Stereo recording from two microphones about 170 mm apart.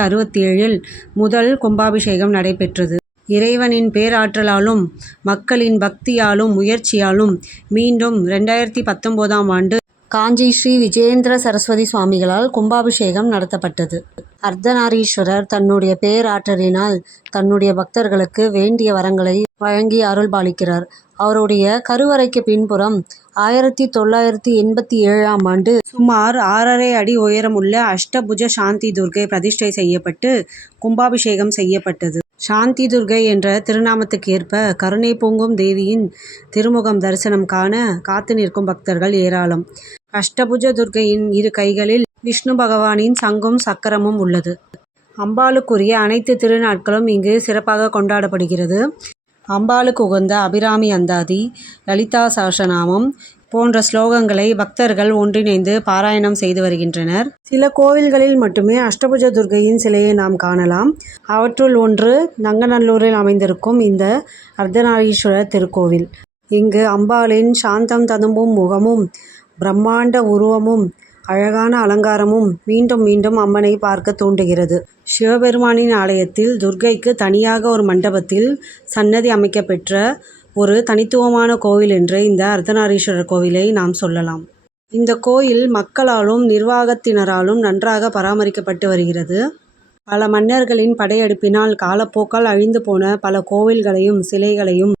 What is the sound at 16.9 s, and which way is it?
Speech, 5° left (ahead or behind).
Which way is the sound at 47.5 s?
10° right (ahead or behind).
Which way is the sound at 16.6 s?
15° right (ahead or behind).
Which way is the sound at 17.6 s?
15° right (ahead or behind).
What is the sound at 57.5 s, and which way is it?
Speech, 25° right (ahead or behind).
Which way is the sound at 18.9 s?
15° right (ahead or behind).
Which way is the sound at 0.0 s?
10° right (ahead or behind).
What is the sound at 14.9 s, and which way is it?
Speech, 55° right (ahead or behind).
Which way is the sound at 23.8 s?
25° right (ahead or behind).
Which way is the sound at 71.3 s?
15° right (ahead or behind).